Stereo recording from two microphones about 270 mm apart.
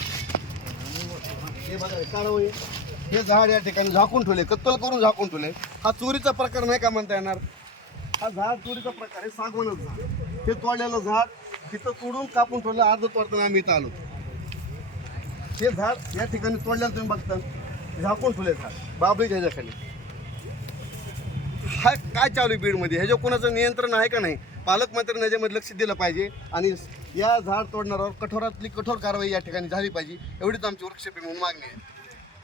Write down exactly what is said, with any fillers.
हे बघा काढावं, हे झाड या ठिकाणी झाकून ठेवले, कत्तल करून झाकून ठेवले. हा चोरीचा प्रकार नाही का म्हणता येणार? हा झाड चोरीचा प्रकार आहे, सागवानच झाड. हे तोडलेलं झाड तिथं तोडून कापून ठेवलं, अर्ध तोडताना आम्ही इथं आलो. हे झाड या ठिकाणी तोडल्यानं तुम्ही बघता झाकून ठेवले झाड बाबळीच्या ह्याच्याखाली. हा काय चालू आहे बीडमध्ये? ह्याच्या कोणाचं नियंत्रण आहे का नाही? पालकमंत्र्यांनी ह्याच्यामध्ये लक्ष दिलं पाहिजे आणि या झाड तोडणाऱ्यावर कठोरातली कठोर कारवाई या ठिकाणी झाली पाहिजे, एवढीच आमची वृक्षप्रेमी म्हणून मागणी आहे.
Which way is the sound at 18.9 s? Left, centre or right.
Centre.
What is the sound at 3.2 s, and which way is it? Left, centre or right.
Speech, left.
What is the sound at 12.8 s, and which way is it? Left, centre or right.
A man's voice, right.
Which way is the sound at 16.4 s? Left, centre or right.
Centre.